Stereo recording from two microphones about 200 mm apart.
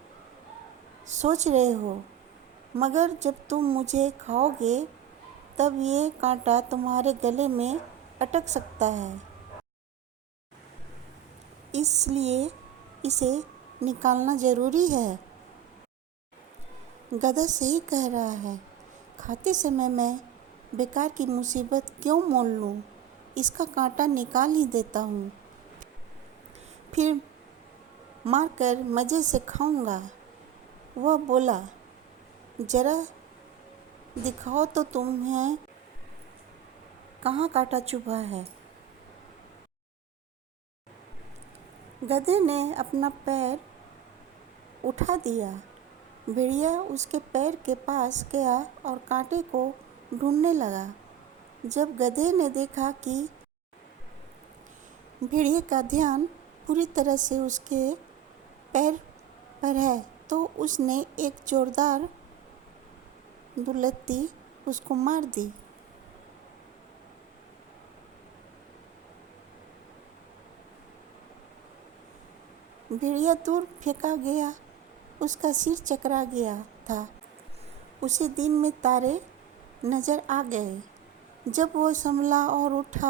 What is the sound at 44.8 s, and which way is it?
A woman's voice, 35° right (ahead or behind).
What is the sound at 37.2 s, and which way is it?
A woman's voice, 30° right (ahead or behind).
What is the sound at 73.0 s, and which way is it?
A woman's voice, 40° right (ahead or behind).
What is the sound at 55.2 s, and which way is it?
A woman's voice, 40° right (ahead or behind).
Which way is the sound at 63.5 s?
40° right (ahead or behind).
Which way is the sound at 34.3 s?
35° right (ahead or behind).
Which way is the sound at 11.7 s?
35° right (ahead or behind).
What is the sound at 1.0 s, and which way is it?
Speech, 35° right (ahead or behind).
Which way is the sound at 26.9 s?
35° right (ahead or behind).